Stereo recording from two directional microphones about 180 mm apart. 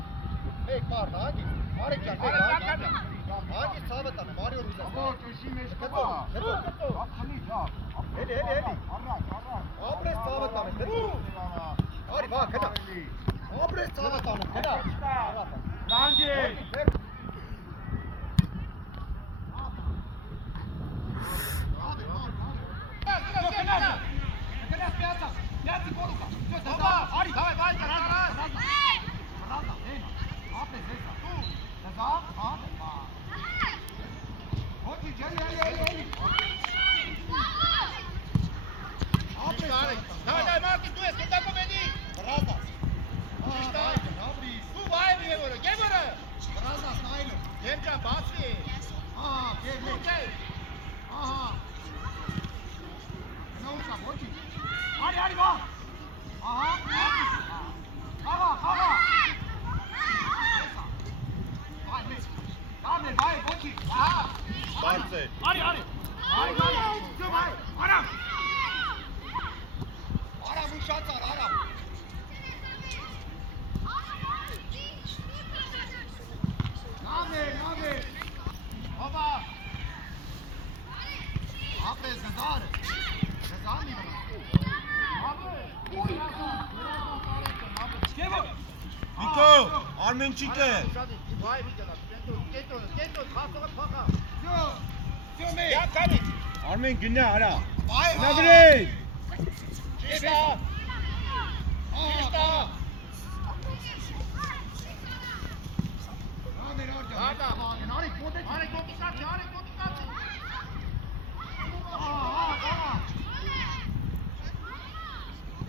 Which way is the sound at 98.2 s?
50° right (ahead or behind).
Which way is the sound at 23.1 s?
60° left (ahead or behind).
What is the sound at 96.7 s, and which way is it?
Speech, 50° right (ahead or behind).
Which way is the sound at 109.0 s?
50° left (ahead or behind).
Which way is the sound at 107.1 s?
65° left (ahead or behind).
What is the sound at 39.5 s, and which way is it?
Speech, 75° left (ahead or behind).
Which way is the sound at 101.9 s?
75° left (ahead or behind).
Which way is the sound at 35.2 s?
45° left (ahead or behind).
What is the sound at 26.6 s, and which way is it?
Speech, 65° left (ahead or behind).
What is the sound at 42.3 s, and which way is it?
A man's voice, 75° left (ahead or behind).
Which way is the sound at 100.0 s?
70° left (ahead or behind).